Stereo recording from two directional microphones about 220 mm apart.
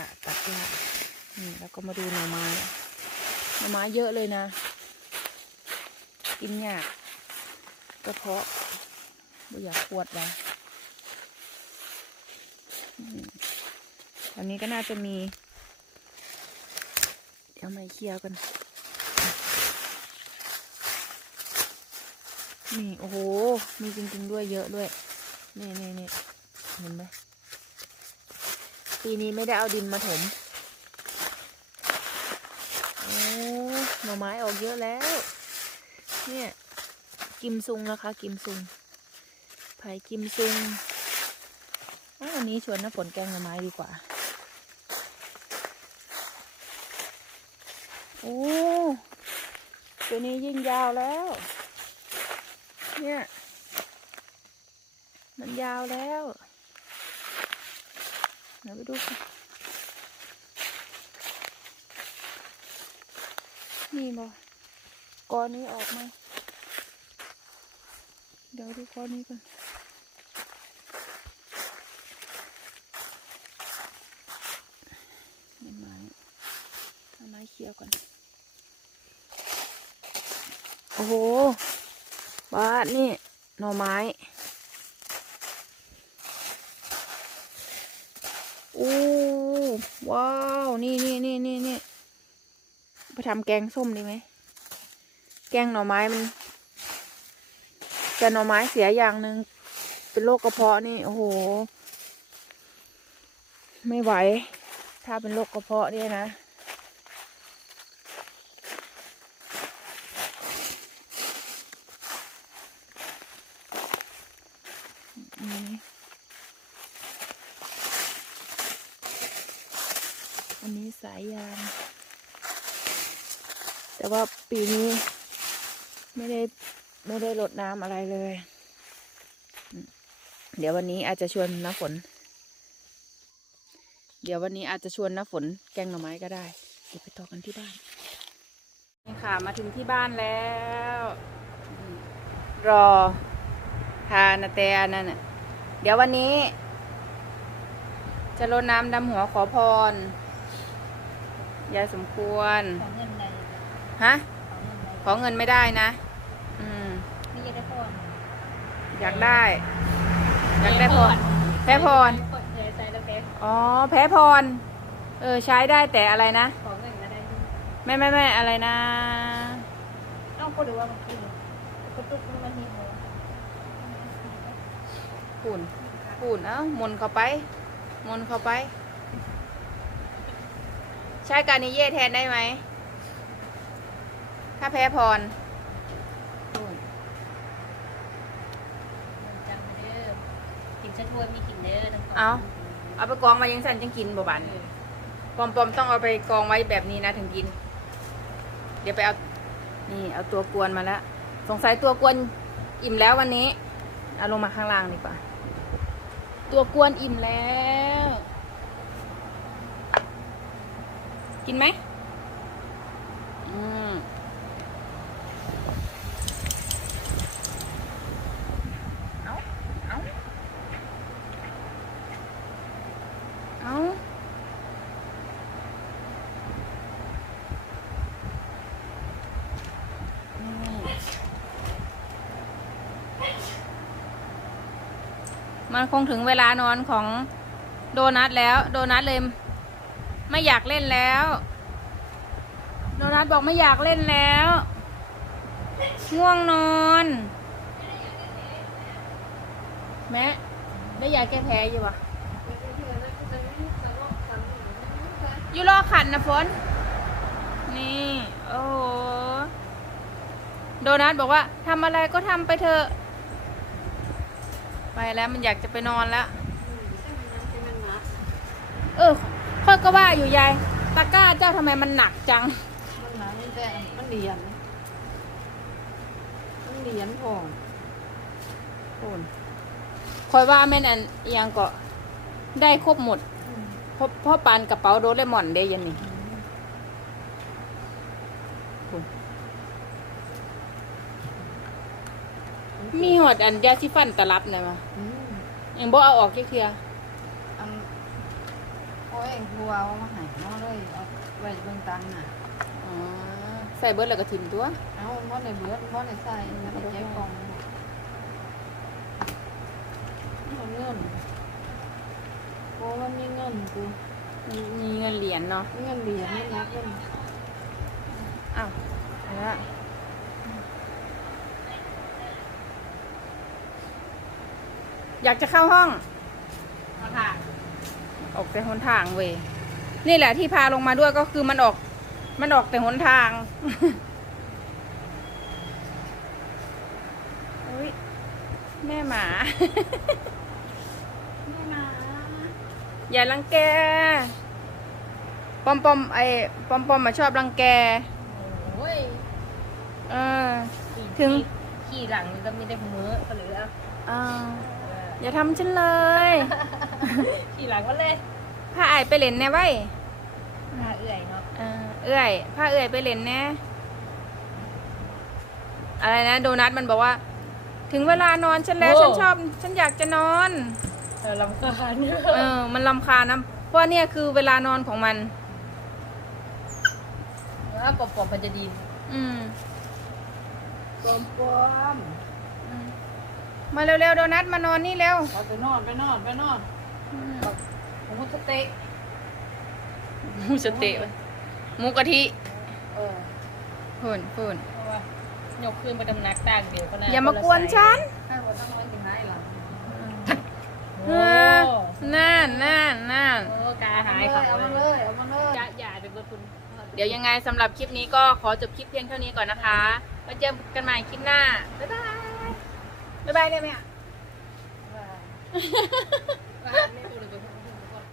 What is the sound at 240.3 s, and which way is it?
A woman's voice, centre (ahead or behind).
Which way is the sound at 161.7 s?
5° left (ahead or behind).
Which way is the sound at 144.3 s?
5° left (ahead or behind).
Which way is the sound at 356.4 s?
15° left (ahead or behind).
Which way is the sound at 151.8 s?
10° right (ahead or behind).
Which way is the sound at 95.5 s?
5° right (ahead or behind).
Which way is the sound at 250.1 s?
15° left (ahead or behind).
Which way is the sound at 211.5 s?
25° left (ahead or behind).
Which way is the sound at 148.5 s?
Centre (ahead or behind).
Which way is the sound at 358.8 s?
5° right (ahead or behind).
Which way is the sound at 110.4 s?
25° right (ahead or behind).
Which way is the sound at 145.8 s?
10° right (ahead or behind).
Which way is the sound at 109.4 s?
5° right (ahead or behind).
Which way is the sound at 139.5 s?
10° left (ahead or behind).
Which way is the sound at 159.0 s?
10° left (ahead or behind).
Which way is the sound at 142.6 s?
10° right (ahead or behind).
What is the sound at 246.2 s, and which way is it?
A woman's voice, 5° left (ahead or behind).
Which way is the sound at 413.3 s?
10° left (ahead or behind).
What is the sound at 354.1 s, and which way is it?
A woman's voice, 10° right (ahead or behind).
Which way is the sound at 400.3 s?
Centre (ahead or behind).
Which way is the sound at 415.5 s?
20° left (ahead or behind).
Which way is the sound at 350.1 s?
5° right (ahead or behind).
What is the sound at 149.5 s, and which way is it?
Speech, 15° right (ahead or behind).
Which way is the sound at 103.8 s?
5° left (ahead or behind).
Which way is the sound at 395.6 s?
25° left (ahead or behind).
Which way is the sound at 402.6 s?
Centre (ahead or behind).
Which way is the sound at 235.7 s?
5° left (ahead or behind).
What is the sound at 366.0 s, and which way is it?
Speech, 5° right (ahead or behind).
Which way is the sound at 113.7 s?
20° left (ahead or behind).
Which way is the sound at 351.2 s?
10° right (ahead or behind).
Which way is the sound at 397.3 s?
15° left (ahead or behind).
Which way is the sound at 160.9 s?
20° left (ahead or behind).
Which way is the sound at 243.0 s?
10° left (ahead or behind).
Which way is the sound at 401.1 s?
10° left (ahead or behind).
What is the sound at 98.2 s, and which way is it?
Speech, 10° right (ahead or behind).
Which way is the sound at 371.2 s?
15° left (ahead or behind).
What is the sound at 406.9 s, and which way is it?
Speech, centre (ahead or behind).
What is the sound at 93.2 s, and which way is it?
Speech, centre (ahead or behind).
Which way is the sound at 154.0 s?
5° left (ahead or behind).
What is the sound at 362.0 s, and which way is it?
Speech, 5° right (ahead or behind).